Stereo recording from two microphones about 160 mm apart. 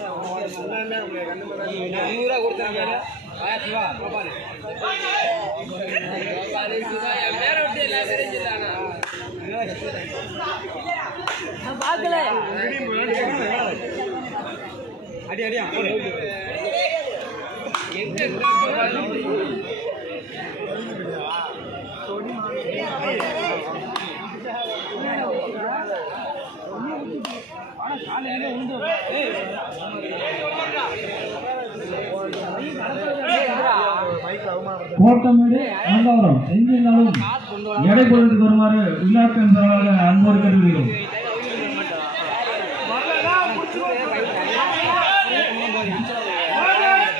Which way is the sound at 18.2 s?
50° right (ahead or behind).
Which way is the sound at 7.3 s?
40° right (ahead or behind).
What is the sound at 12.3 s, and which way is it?
Speech, 65° right (ahead or behind).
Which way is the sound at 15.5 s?
55° right (ahead or behind).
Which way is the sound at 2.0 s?
55° right (ahead or behind).